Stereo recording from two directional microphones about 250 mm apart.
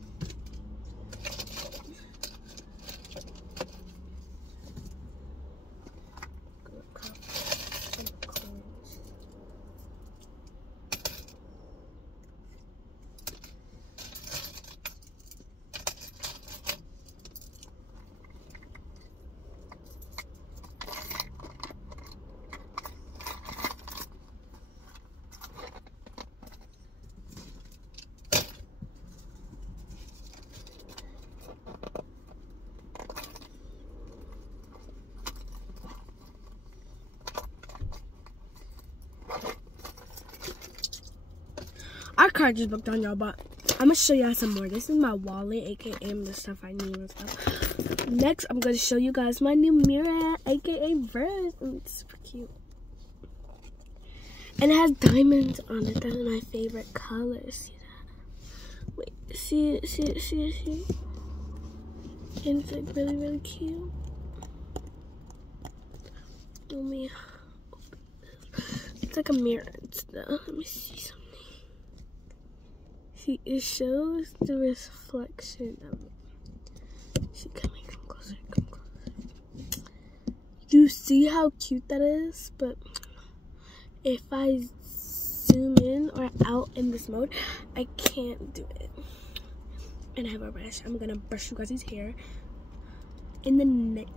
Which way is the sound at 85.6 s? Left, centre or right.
Centre.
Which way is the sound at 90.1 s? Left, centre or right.
Centre.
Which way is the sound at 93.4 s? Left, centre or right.
Centre.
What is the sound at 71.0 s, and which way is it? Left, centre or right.
Mechanisms, centre.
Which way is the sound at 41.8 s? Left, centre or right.
Centre.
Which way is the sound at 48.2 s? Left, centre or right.
Centre.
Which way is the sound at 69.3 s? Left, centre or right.
Centre.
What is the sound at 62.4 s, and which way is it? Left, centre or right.
Speech, centre.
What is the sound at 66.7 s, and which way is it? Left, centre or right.
Speech, centre.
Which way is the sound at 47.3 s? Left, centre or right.
Left.